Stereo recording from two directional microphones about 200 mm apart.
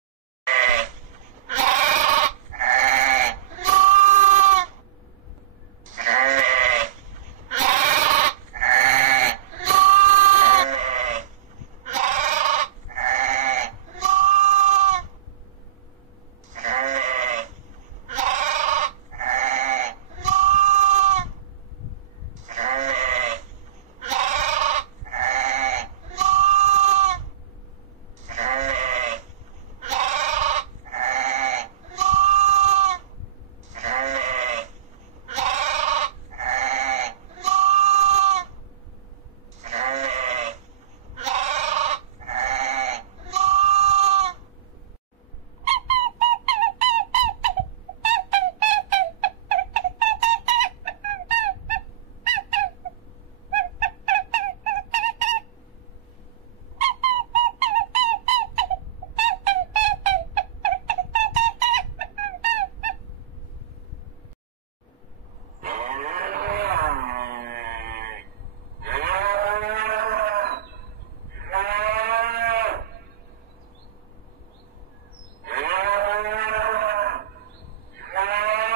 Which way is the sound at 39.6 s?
35° right (ahead or behind).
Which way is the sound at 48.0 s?
35° right (ahead or behind).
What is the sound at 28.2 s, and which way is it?
Goat, 35° right (ahead or behind).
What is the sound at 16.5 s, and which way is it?
Goat, 35° right (ahead or behind).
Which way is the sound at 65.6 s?
45° right (ahead or behind).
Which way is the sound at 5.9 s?
40° right (ahead or behind).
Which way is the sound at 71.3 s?
50° right (ahead or behind).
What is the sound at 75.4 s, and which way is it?
Livestock, 50° right (ahead or behind).